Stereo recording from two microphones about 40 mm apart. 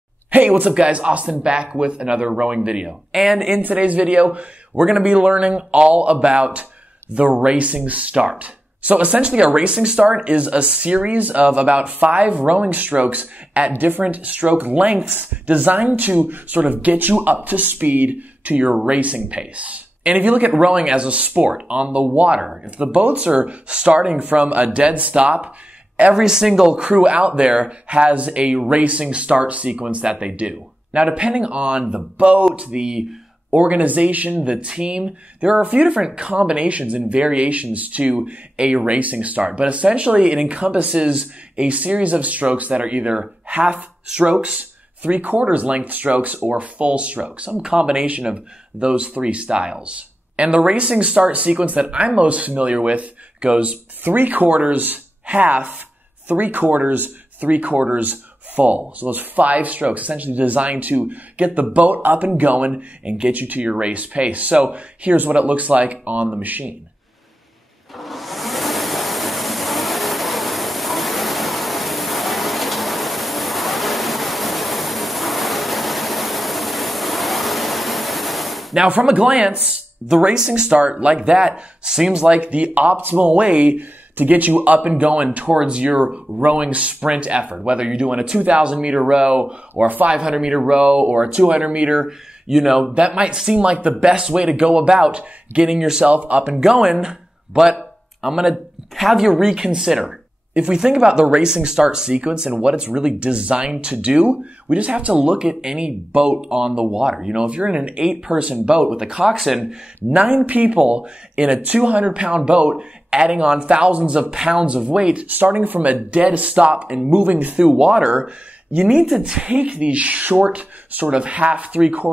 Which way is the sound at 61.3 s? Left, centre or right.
Right.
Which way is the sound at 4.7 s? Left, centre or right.
Centre.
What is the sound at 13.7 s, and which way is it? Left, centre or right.
Speech, right.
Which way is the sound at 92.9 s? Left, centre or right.
Right.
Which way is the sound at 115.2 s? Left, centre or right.
Right.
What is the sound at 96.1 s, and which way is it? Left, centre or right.
Speech, right.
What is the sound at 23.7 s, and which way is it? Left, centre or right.
Speech, right.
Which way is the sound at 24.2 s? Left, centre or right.
Right.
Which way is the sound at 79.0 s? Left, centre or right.
Right.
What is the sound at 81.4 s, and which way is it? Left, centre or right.
Speech, right.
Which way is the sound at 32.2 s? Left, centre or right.
Right.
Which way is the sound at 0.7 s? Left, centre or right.
Right.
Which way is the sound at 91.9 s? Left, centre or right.
Centre.